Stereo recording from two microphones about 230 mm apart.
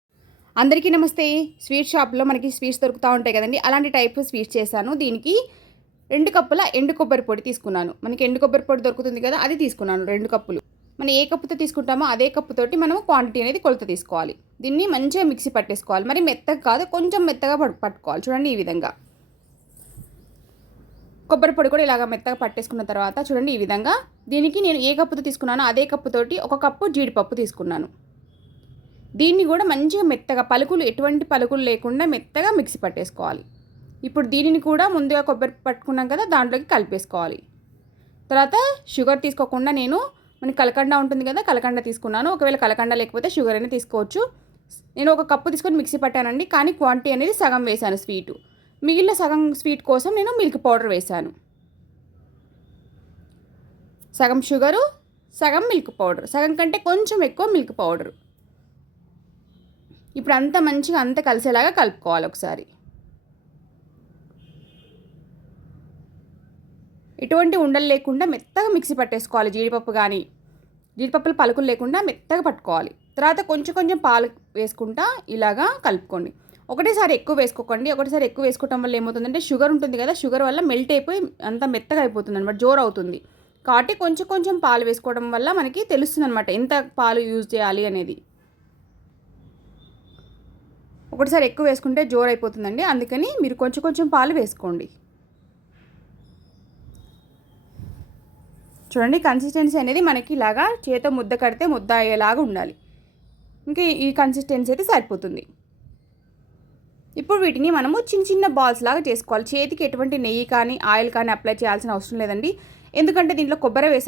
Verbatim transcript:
అందరికీ నమస్తే. స్వీట్ షాప్లో మనకి స్వీట్స్ దొరుకుతూ ఉంటాయి కదండి, అలాంటి టైప్ స్వీట్స్ చేశాను. దీనికి రెండు కప్పుల ఎండు కొబ్బరి పొడి తీసుకున్నాను. మనకి ఎండు కొబ్బరి పొడి దొరుకుతుంది కదా, అది తీసుకున్నాను రెండు కప్పులు. మనం ఏ కప్పుతో తీసుకుంటామో అదే కప్పుతోటి మనం క్వాంటిటీ అనేది కొలత తీసుకోవాలి. దీన్ని మంచిగా మిక్సీ పట్టేసుకోవాలి. మరి మెత్తగా కాదు, కొంచెం మెత్తగా పట్టుకోవాలి. చూడండి ఈ విధంగా. కొబ్బరి పొడి కూడా ఇలాగ మెత్తగా పట్టేసుకున్న తర్వాత చూడండి ఈ విధంగా. దీనికి నేను ఏ కప్పుతో తీసుకున్నానో అదే కప్పుతోటి ఒక కప్పు జీడిపప్పు తీసుకున్నాను. దీన్ని కూడా మంచిగా మెత్తగా, పలుకులు ఎటువంటి పలుకులు లేకుండా మెత్తగా మిక్సీ పట్టేసుకోవాలి. ఇప్పుడు దీనిని కూడా ముందుగా కొబ్బరి పట్టుకున్నాం కదా, దాంట్లోకి కలిపేసుకోవాలి. తర్వాత షుగర్ తీసుకోకుండా నేను మనకి కలకండ ఉంటుంది కదా, కలకండ తీసుకున్నాను. ఒకవేళ కలకండ లేకపోతే షుగర్ అయినా తీసుకోవచ్చు. నేను ఒక కప్పు తీసుకొని మిక్సీ పట్టానండి, కానీ క్వాంటిటీ అనేది సగం వేశాను స్వీటు. మిగిలిన సగం స్వీట్ కోసం నేను మిల్క్ పౌడర్ వేశాను. సగం షుగరు, సగం మిల్క్ పౌడర్, సగం కంటే కొంచెం ఎక్కువ మిల్క్ పౌడర్. ఇప్పుడు అంతా మంచిగా అంతా కలిసేలాగా కలుపుకోవాలి ఒకసారి. ఎటువంటి ఉండలు లేకుండా మెత్తగా మిక్సీ పట్టేసుకోవాలి. జీడిపప్పు కానీ జీడిపప్పులు పలుకులు లేకుండా మెత్తగా పట్టుకోవాలి. తర్వాత కొంచెం కొంచెం పాలు వేసుకుంటా ఇలాగా కలుపుకోండి. ఒకటేసారి ఎక్కువ వేసుకోకండి. ఒకటేసారి ఎక్కువ వేసుకోవటం వల్ల ఏమవుతుందంటే షుగర్ ఉంటుంది కదా, షుగర్ వల్ల మెల్ట్ అయిపోయి అంతా మెత్తగా అయిపోతుంది అనమాట, జోరు అవుతుంది. కాబట్టి కొంచెం కొంచెం పాలు వేసుకోవడం వల్ల మనకి తెలుస్తుంది అనమాట ఎంత పాలు యూజ్ చేయాలి అనేది. ఒకటిసారి ఎక్కువ వేసుకుంటే జోరు అయిపోతుందండి, అందుకని మీరు కొంచెం కొంచెం పాలు వేసుకోండి. చూడండి కన్సిస్టెన్సీ అనేది మనకి ఇలాగా చేత ముద్ద కడితే ముద్ద అయ్యేలాగా ఉండాలి. ఇంకా ఈ కన్సిస్టెన్సీ అయితే సరిపోతుంది. ఇప్పుడు వీటిని మనము చిన్న చిన్న బాల్స్ లాగా చేసుకోవాలి. చేతికి ఎటువంటి నెయ్యి కానీ ఆయిల్ కానీ అప్లై చేయాల్సిన అవసరం లేదండి, ఎందుకంటే దీంట్లో కొబ్బరి వేసి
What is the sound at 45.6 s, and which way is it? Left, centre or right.
Speech, centre.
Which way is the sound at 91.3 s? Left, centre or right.
Centre.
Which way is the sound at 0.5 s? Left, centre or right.
Right.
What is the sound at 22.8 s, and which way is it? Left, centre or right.
A woman's voice, centre.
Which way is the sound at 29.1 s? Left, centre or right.
Centre.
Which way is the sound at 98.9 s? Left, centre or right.
Centre.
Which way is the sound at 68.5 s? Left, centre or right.
Centre.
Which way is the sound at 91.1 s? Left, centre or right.
Centre.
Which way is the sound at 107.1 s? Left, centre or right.
Centre.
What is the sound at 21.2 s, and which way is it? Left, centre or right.
A woman's voice, centre.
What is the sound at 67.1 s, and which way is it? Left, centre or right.
Speech, centre.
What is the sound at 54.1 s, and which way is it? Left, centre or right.
Speech, right.